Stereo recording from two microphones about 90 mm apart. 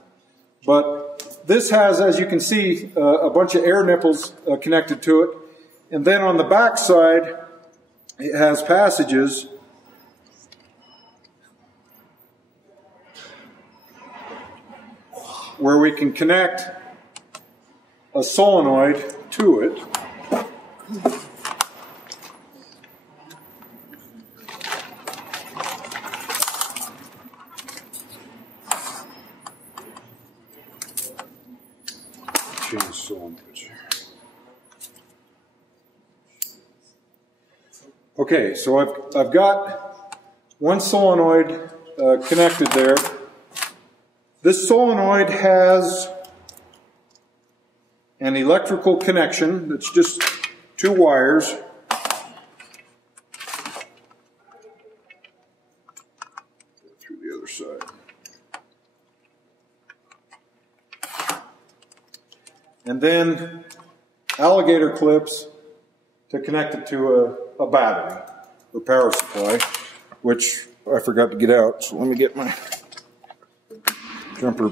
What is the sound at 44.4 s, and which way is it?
A man's voice, 30° right (ahead or behind).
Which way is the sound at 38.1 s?
20° right (ahead or behind).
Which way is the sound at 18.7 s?
25° right (ahead or behind).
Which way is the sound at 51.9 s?
5° right (ahead or behind).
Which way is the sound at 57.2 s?
15° right (ahead or behind).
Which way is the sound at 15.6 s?
30° right (ahead or behind).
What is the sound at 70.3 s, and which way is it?
Speech, 40° right (ahead or behind).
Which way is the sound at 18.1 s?
25° right (ahead or behind).